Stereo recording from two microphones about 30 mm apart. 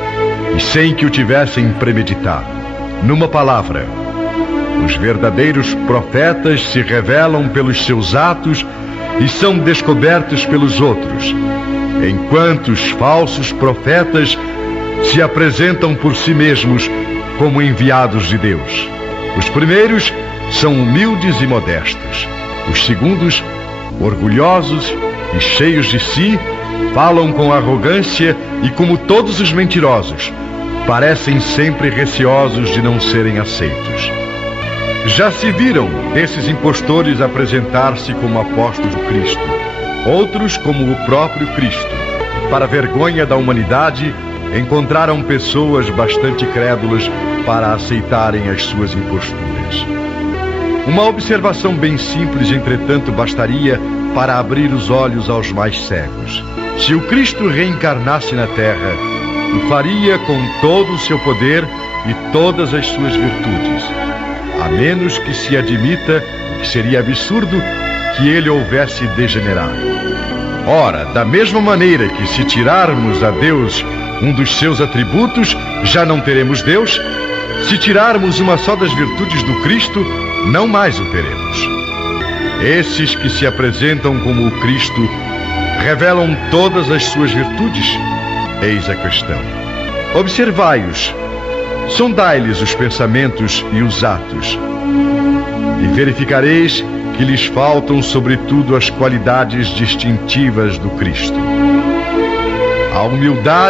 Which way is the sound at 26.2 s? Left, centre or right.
Centre.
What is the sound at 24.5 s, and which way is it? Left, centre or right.
A man's voice, left.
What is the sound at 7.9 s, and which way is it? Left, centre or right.
A man's voice, centre.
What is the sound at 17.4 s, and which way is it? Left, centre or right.
A man's voice, centre.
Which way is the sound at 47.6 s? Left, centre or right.
Left.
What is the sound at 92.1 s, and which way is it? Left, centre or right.
A man's voice, centre.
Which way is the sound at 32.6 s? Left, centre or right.
Left.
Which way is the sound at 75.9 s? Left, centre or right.
Centre.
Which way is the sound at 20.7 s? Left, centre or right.
Centre.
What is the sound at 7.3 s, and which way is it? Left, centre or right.
A man's voice, left.